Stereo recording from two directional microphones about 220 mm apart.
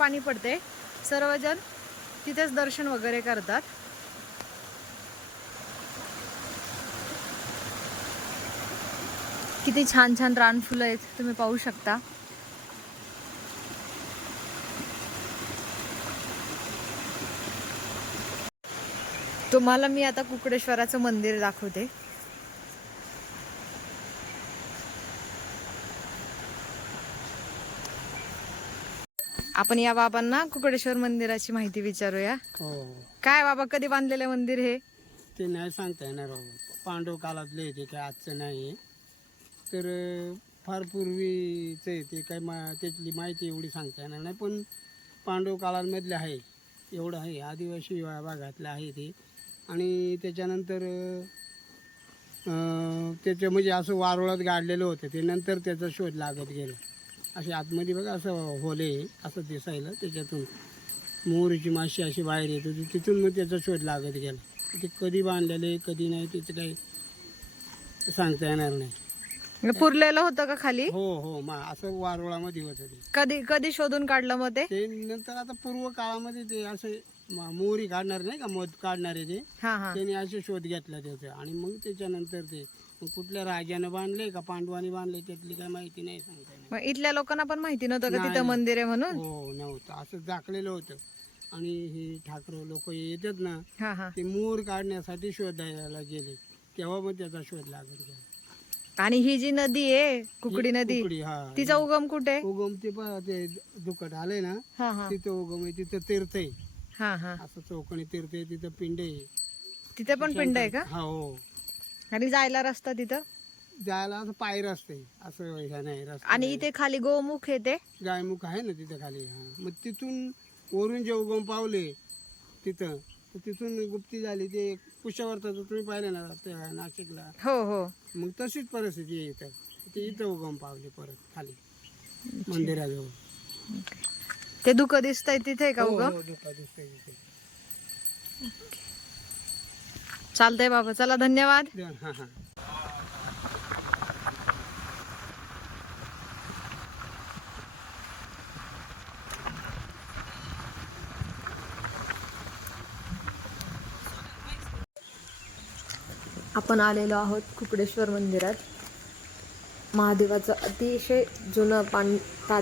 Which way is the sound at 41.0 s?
Centre (ahead or behind).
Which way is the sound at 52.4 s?
5° right (ahead or behind).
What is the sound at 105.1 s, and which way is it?
Speech, centre (ahead or behind).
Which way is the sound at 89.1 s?
10° left (ahead or behind).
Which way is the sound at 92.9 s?
Centre (ahead or behind).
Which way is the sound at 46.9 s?
Centre (ahead or behind).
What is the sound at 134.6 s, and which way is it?
A woman's voice, centre (ahead or behind).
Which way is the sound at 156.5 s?
10° left (ahead or behind).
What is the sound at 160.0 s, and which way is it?
Speech, 20° left (ahead or behind).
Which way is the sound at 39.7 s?
Centre (ahead or behind).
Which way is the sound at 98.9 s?
5° right (ahead or behind).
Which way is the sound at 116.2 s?
5° right (ahead or behind).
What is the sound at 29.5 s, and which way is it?
Speech, centre (ahead or behind).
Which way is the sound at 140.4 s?
Centre (ahead or behind).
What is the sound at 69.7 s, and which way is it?
Speech, 5° right (ahead or behind).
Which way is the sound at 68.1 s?
Centre (ahead or behind).